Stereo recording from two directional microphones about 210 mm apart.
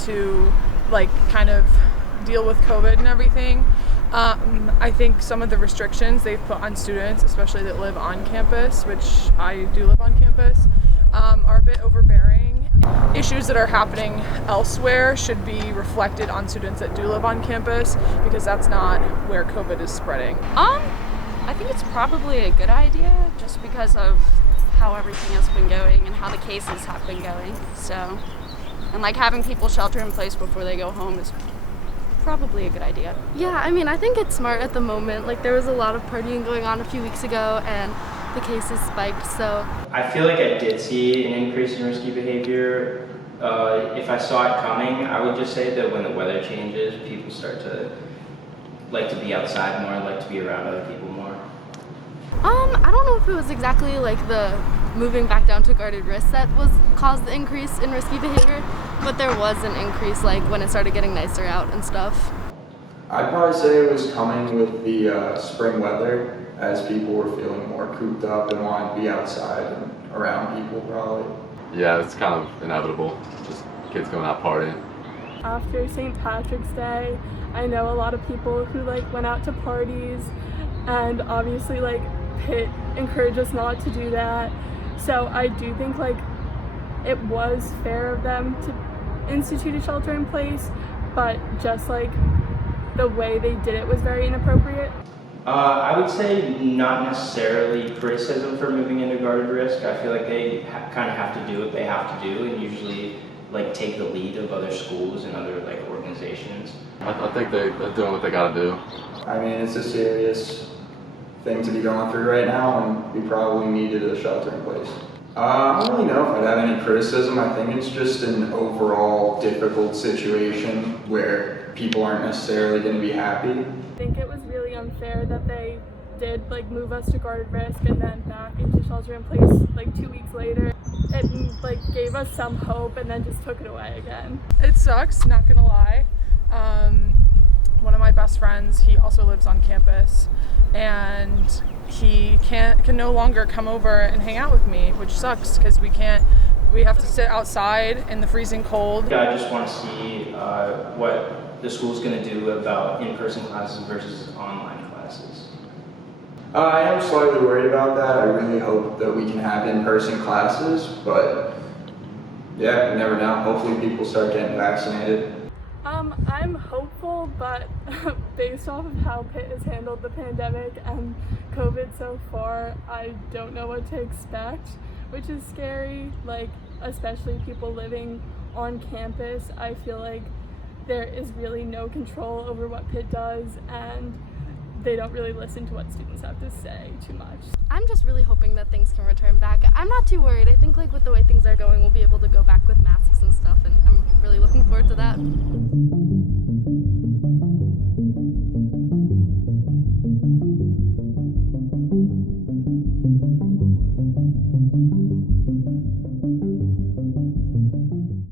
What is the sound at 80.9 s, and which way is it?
Speech, 15° right (ahead or behind).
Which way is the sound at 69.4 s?
Centre (ahead or behind).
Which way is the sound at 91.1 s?
10° right (ahead or behind).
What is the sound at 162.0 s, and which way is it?
A man's voice, centre (ahead or behind).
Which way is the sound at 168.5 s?
20° right (ahead or behind).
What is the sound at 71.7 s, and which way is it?
Speech, centre (ahead or behind).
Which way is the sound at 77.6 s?
10° right (ahead or behind).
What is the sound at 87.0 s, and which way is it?
Speech, 10° right (ahead or behind).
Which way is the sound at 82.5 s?
10° right (ahead or behind).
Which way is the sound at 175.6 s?
15° right (ahead or behind).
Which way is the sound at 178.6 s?
15° right (ahead or behind).